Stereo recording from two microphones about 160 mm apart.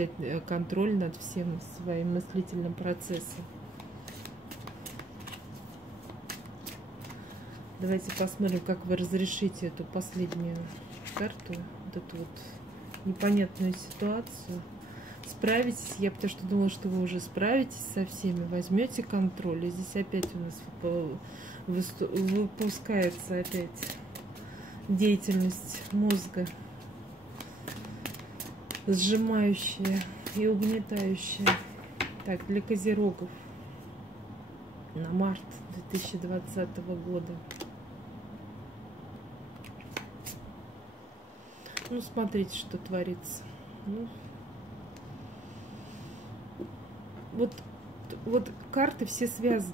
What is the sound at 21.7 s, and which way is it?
Speech, 60° right (ahead or behind).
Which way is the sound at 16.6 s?
55° right (ahead or behind).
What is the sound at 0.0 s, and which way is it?
Speech, 50° right (ahead or behind).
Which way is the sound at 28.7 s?
55° right (ahead or behind).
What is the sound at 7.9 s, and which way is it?
Speech, 65° right (ahead or behind).